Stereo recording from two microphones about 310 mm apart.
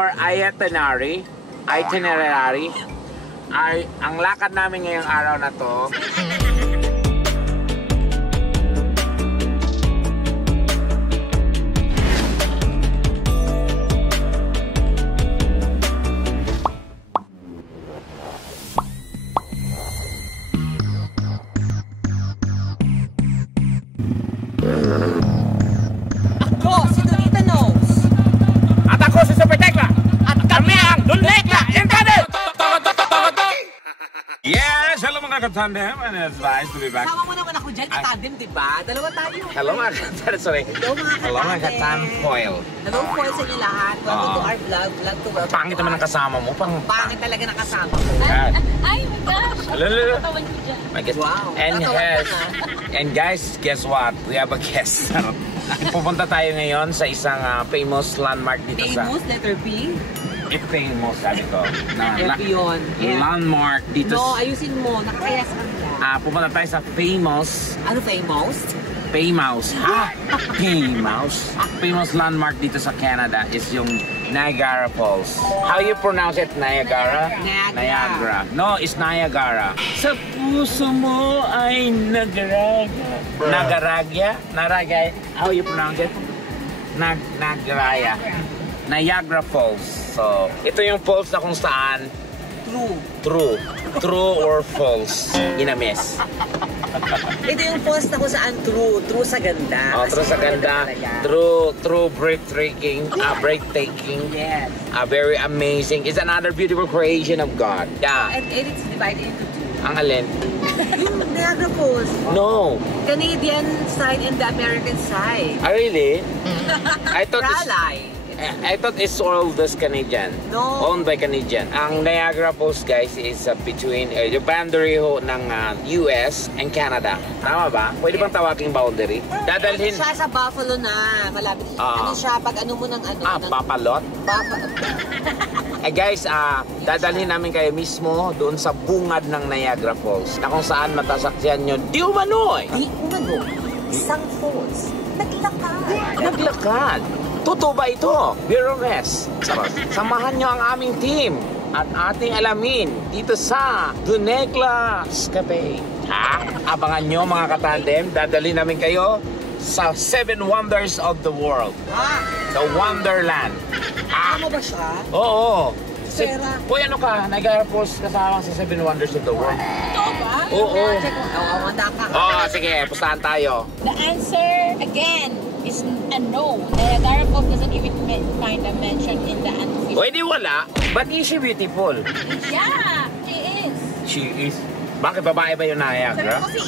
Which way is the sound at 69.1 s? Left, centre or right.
Right.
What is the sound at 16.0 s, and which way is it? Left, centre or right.
Plop, centre.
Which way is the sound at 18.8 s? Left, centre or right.
Centre.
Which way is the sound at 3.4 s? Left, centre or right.
Centre.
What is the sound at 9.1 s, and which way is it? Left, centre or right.
Music, centre.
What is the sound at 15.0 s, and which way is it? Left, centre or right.
Music, centre.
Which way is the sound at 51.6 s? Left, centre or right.
Centre.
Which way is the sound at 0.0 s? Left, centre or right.
Centre.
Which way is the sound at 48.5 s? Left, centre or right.
Centre.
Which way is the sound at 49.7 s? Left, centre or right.
Centre.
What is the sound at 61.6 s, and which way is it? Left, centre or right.
Speech, centre.